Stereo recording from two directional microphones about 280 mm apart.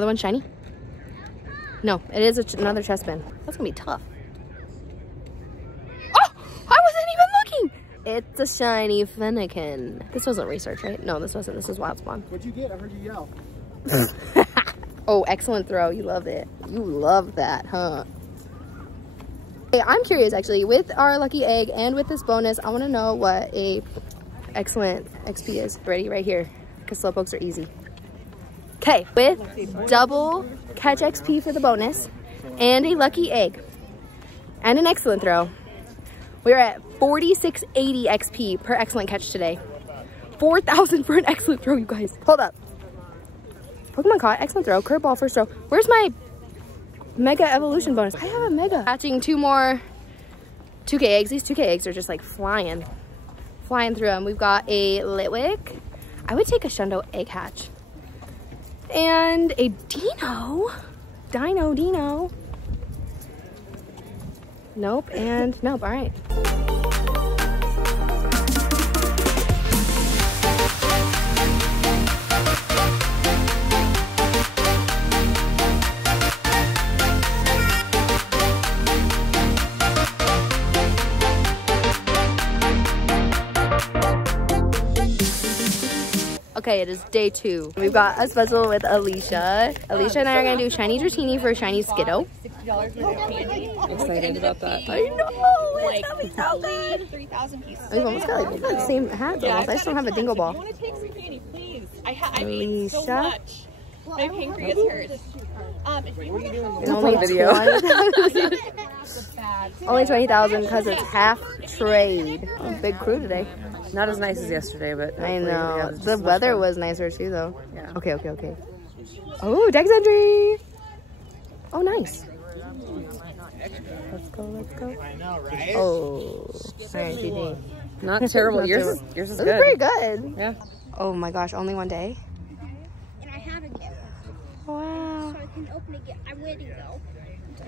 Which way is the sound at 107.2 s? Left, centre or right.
Centre.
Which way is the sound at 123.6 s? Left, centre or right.
Right.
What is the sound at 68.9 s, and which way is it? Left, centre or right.
Music, centre.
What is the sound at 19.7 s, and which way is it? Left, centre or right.
A woman's voice, centre.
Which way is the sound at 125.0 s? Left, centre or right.
Right.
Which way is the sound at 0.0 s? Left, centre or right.
Centre.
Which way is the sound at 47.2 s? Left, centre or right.
Centre.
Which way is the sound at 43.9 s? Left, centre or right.
Centre.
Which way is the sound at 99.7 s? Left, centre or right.
Centre.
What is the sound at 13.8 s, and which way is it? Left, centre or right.
A woman's voice, centre.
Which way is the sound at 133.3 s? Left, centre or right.
Right.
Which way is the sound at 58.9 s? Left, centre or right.
Centre.